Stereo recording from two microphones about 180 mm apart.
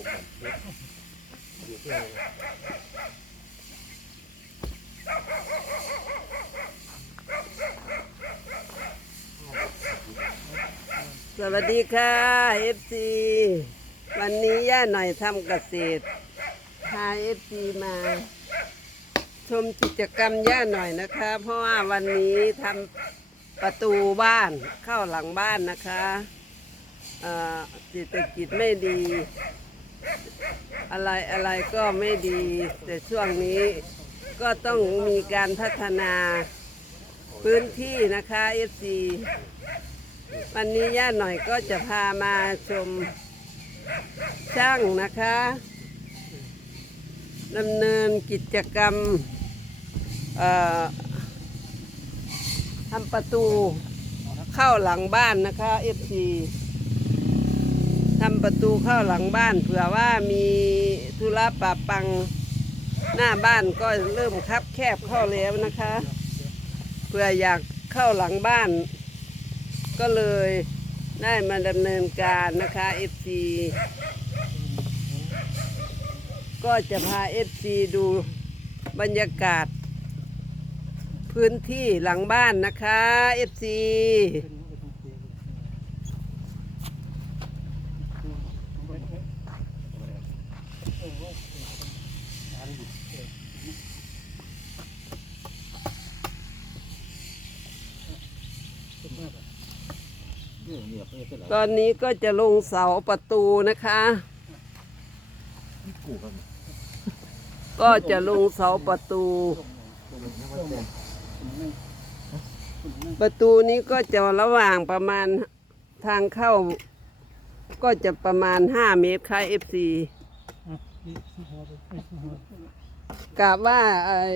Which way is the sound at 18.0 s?
65° left (ahead or behind).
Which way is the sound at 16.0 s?
65° left (ahead or behind).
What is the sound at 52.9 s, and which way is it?
Speech, centre (ahead or behind).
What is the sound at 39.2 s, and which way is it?
Speech, 65° left (ahead or behind).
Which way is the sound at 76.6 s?
10° left (ahead or behind).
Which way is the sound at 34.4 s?
10° left (ahead or behind).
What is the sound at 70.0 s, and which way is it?
Speech, 5° left (ahead or behind).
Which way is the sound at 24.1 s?
5° left (ahead or behind).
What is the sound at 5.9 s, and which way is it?
Dog, 65° left (ahead or behind).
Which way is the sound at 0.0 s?
70° left (ahead or behind).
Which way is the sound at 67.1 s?
5° left (ahead or behind).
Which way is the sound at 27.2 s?
5° left (ahead or behind).